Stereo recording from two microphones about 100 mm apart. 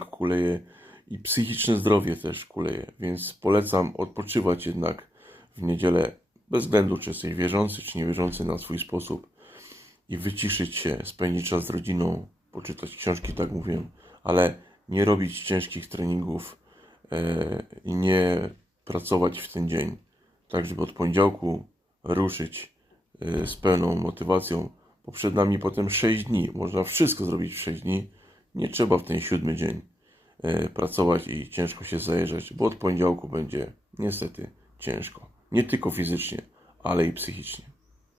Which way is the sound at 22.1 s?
20° right (ahead or behind).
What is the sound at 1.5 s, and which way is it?
Speech, 20° right (ahead or behind).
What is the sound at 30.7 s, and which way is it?
Speech, 20° right (ahead or behind).